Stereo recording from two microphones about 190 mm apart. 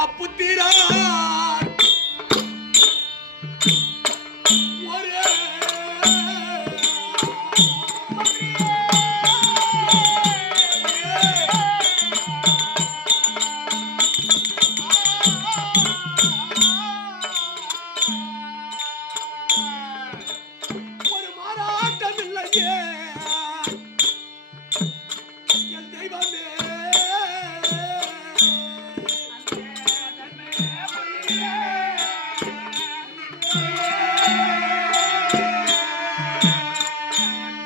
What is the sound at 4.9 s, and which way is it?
Music, 20° right (ahead or behind).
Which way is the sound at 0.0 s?
15° right (ahead or behind).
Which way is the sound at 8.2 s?
Centre (ahead or behind).